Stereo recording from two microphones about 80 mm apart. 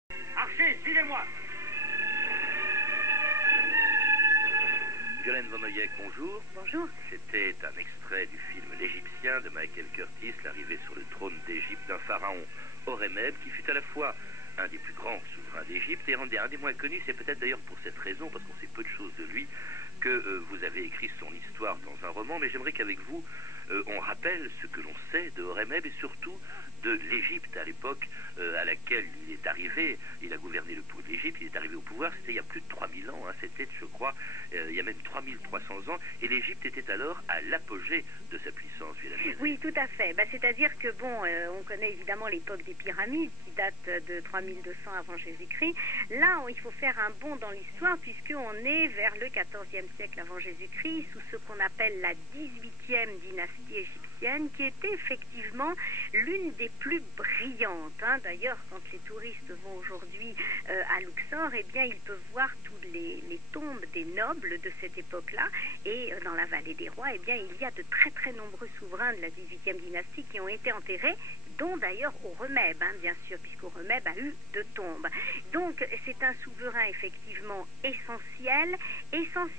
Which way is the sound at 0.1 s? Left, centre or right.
Right.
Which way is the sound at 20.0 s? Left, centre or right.
Right.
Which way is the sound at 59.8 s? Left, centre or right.
Right.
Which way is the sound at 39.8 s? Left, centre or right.
Right.